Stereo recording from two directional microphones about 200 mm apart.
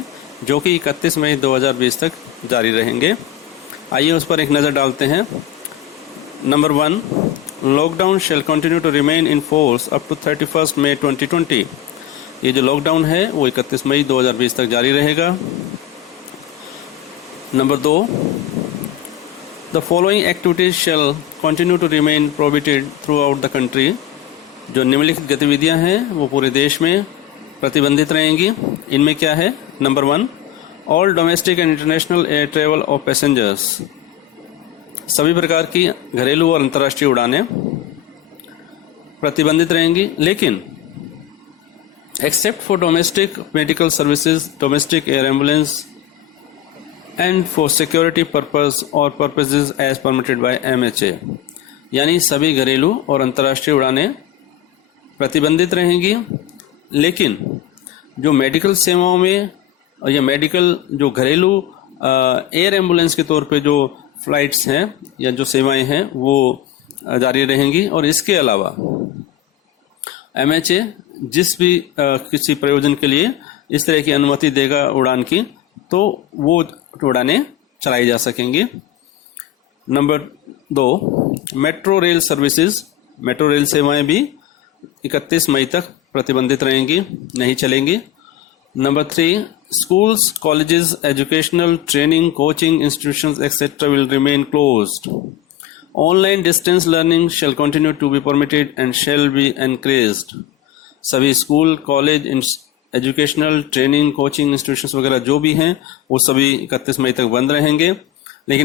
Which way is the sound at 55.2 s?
45° left (ahead or behind).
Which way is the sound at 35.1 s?
45° left (ahead or behind).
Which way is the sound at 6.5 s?
45° left (ahead or behind).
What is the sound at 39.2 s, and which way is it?
Speech, 45° left (ahead or behind).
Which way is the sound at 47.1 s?
45° left (ahead or behind).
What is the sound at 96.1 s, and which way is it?
Speech, 55° left (ahead or behind).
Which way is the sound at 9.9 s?
50° left (ahead or behind).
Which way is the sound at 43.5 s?
45° left (ahead or behind).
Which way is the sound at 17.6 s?
45° left (ahead or behind).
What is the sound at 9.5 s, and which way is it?
Speech, 35° left (ahead or behind).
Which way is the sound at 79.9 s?
45° left (ahead or behind).